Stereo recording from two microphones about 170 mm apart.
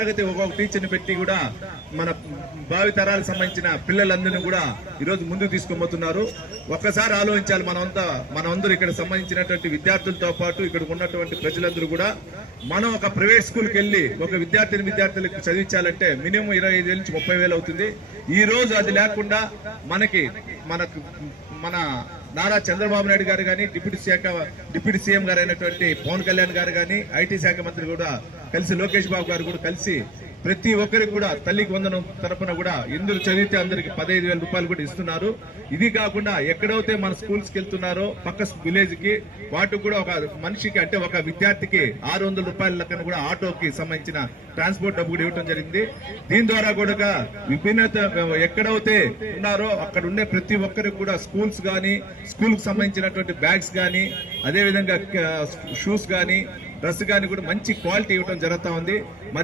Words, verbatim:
ఒక్కొక్క టీచర్ని పెట్టి కూడా మన భావి తరాలకు సంబంధించిన పిల్లలందరినీ కూడా ఈరోజు ముందుకు తీసుకుపోతున్నారు. ఒక్కసారి ఆలోచించాలి, మనమంతా మనందరూ ఇక్కడ సంబంధించినటువంటి విద్యార్థులతో పాటు ఇక్కడ ఉన్నటువంటి ప్రజలందరూ కూడా మనం ఒక ప్రైవేట్ స్కూల్కి వెళ్ళి ఒక విద్యార్థిని విద్యార్థులకు చదివించాలంటే మినిమం ఇరవై ఐదు వేల నుంచి ముప్పై వేలు అవుతుంది. ఈ రోజు అది లేకుండా మనకి మనకు మన నారా చంద్రబాబు నాయుడు గారు కానీ డిప్యూటీ శాఖ డిప్యూటీ సీఎం గారు అయినటువంటి పవన్ కళ్యాణ్ గారు కానీ ఐటీ శాఖ మంత్రి కూడా కలిసి లోకేష్ బాబు గారు కూడా కలిసి ప్రతి ఒక్కరికి కూడా తల్లికి వందనం తరపున కూడా ఎందుకు చదివితే అందరికి పదహైదు వేల రూపాయలు కూడా ఇస్తున్నారు. ఇది కాకుండా ఎక్కడైతే మన స్కూల్స్కి వెళ్తున్నారో పక్క విలేజ్ కి వాటికి కూడా ఒక మనిషికి అంటే ఒక విద్యార్థికి ఆరు వందల రూపాయల లెక్కన కూడా ఆటోకి సంబంధించిన ట్రాన్స్పోర్ట్ డబ్బు కూడా ఇవ్వడం జరిగింది. దీని ద్వారా కూడా విభిన్నత ఎక్కడైతే ఉన్నారో అక్కడ ఉండే ప్రతి ఒక్కరికి కూడా స్కూల్స్ గానీ స్కూల్ కు సంబంధించినటువంటి బ్యాగ్స్ గానీ అదేవిధంగా షూస్ గానీ డ్రెస్ గానీ కూడా మంచి క్వాలిటీ ఇవ్వడం జరుగుతా ఉంది.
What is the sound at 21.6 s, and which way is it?
A man's voice, 10° right (ahead or behind).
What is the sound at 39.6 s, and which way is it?
A man's voice, 10° right (ahead or behind).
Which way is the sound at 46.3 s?
10° right (ahead or behind).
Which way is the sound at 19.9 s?
15° right (ahead or behind).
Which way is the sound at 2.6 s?
20° right (ahead or behind).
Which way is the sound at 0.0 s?
15° right (ahead or behind).